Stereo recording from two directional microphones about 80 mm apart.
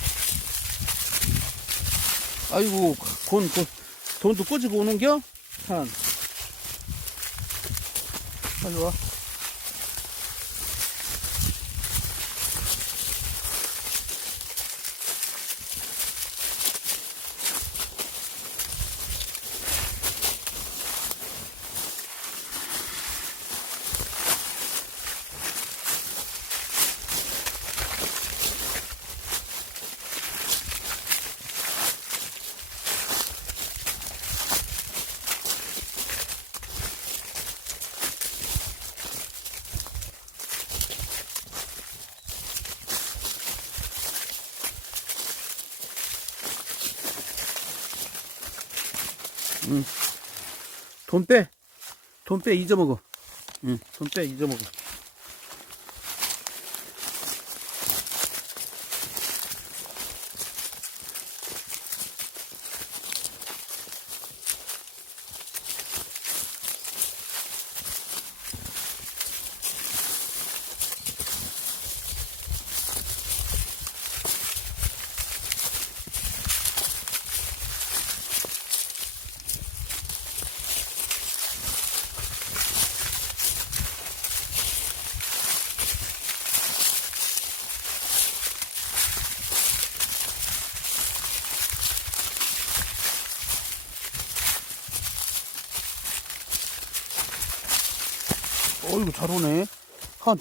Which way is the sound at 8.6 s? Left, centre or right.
Centre.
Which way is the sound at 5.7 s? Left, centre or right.
Right.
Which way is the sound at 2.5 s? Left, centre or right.
Centre.